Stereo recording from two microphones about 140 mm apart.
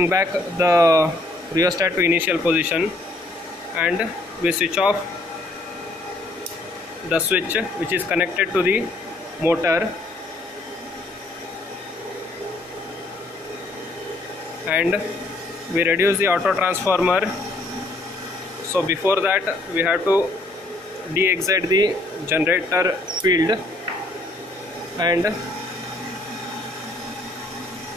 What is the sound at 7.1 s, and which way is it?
Speech, 10° right (ahead or behind).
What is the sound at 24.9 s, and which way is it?
Speech, 30° right (ahead or behind).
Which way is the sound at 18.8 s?
15° right (ahead or behind).